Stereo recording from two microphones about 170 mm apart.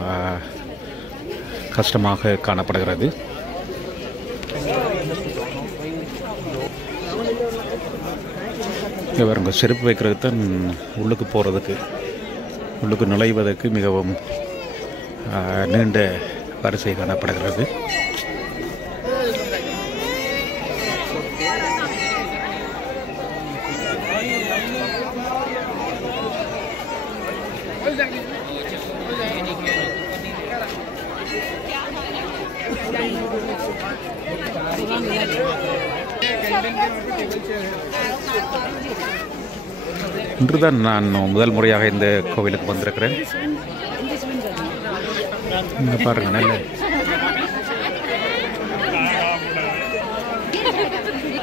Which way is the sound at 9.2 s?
25° right (ahead or behind).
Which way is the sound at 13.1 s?
25° right (ahead or behind).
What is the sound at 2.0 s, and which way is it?
Speech, 25° right (ahead or behind).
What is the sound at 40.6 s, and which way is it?
A man's voice, 20° right (ahead or behind).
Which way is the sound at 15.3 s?
20° right (ahead or behind).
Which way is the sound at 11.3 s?
35° right (ahead or behind).